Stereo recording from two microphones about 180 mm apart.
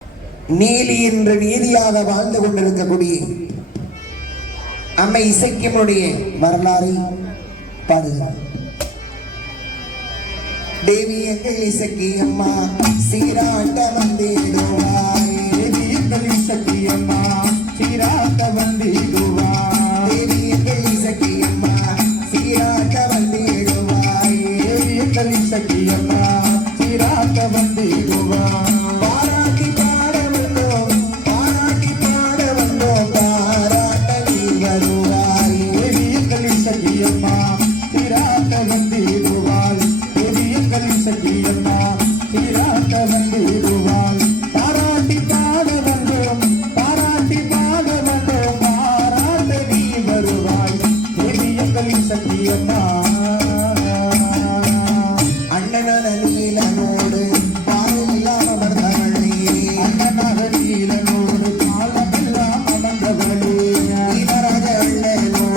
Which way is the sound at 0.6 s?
45° left (ahead or behind).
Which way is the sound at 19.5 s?
45° left (ahead or behind).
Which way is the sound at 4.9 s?
45° left (ahead or behind).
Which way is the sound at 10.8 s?
45° left (ahead or behind).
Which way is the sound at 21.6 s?
50° left (ahead or behind).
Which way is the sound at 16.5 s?
50° left (ahead or behind).